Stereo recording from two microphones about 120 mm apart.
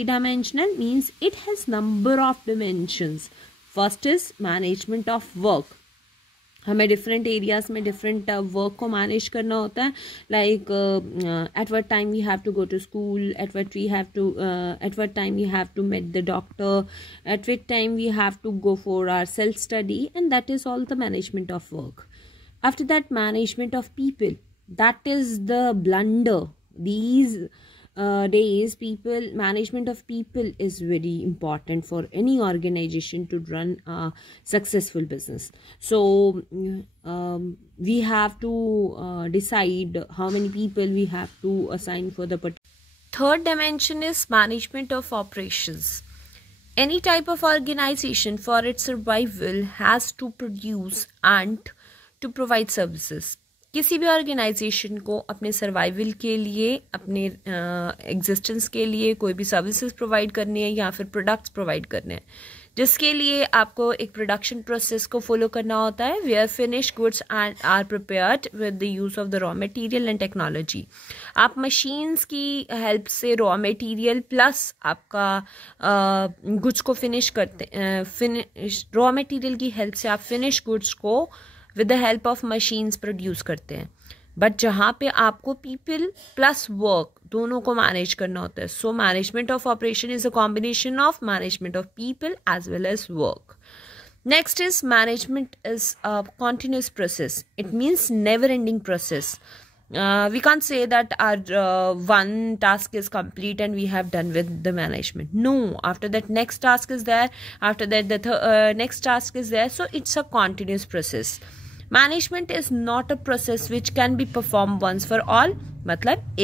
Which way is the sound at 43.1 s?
15° left (ahead or behind).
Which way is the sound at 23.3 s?
45° left (ahead or behind).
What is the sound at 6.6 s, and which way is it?
Speech, 50° left (ahead or behind).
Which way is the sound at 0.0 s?
50° left (ahead or behind).